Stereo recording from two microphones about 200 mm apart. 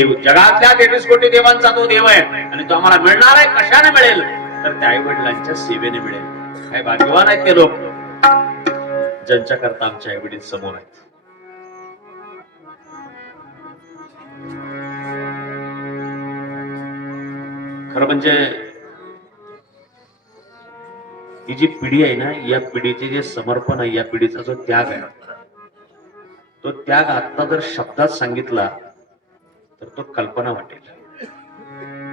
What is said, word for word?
जगातल्या तेवीस कोटी देवांचा तो देव आहे आणि तो आम्हाला मिळणार आहे. कशाने मिळेल तर त्या आई वडिलांच्या सेवेने मिळेल. काय भाग्यवान आहेत ते लोक ज्यांच्या करता आमचे आई वडील समोर आहेत. खरं म्हणजे ही जी पिढी आहे ना, या पिढीचे जे समर्पण आहे, या पिढीचा जो त्याग आहे, तो त्याग आता जर शब्दात सांगितला तर तो कल्पना वाटेल.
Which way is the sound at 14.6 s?
60° right (ahead or behind).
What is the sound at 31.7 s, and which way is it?
Music, 60° right (ahead or behind).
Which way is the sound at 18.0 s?
60° right (ahead or behind).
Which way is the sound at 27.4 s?
60° right (ahead or behind).